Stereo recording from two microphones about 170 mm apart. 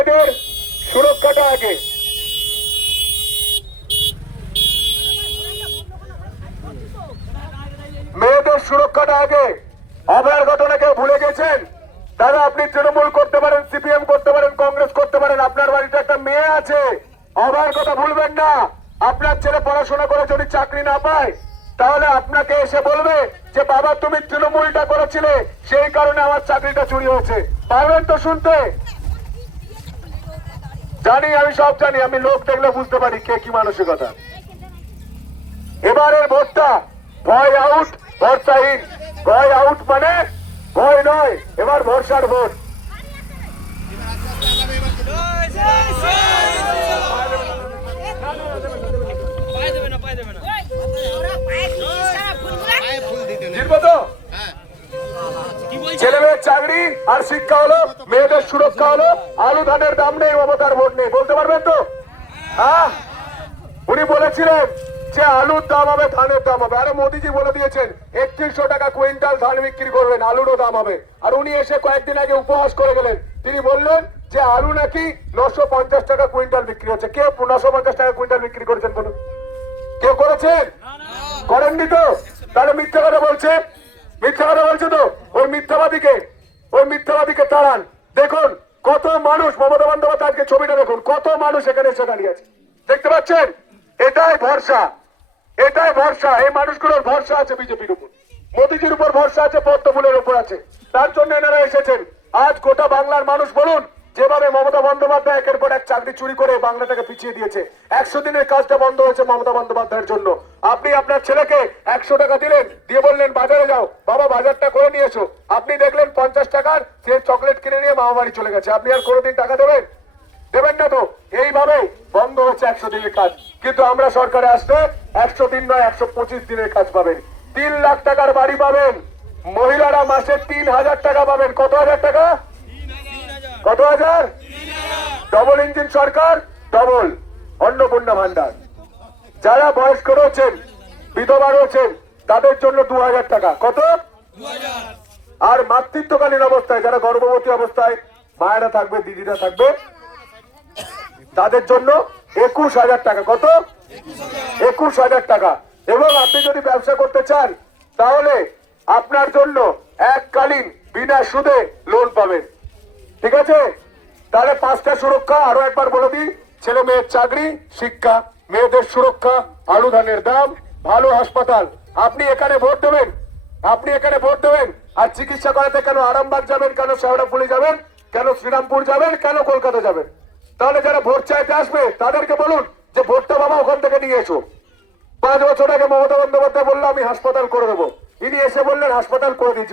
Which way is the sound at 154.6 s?
15° left (ahead or behind).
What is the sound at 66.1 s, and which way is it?
Speech, 20° left (ahead or behind).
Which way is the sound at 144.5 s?
60° right (ahead or behind).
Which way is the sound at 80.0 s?
20° left (ahead or behind).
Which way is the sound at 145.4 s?
20° left (ahead or behind).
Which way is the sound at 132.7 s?
55° right (ahead or behind).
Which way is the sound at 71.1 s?
30° left (ahead or behind).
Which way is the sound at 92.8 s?
15° left (ahead or behind).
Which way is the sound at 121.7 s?
5° left (ahead or behind).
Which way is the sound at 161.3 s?
5° left (ahead or behind).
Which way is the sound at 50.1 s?
35° right (ahead or behind).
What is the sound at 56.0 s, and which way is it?
A man's voice, 20° left (ahead or behind).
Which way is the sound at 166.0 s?
20° left (ahead or behind).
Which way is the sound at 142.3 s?
10° left (ahead or behind).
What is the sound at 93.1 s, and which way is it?
Speech, centre (ahead or behind).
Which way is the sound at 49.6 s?
60° right (ahead or behind).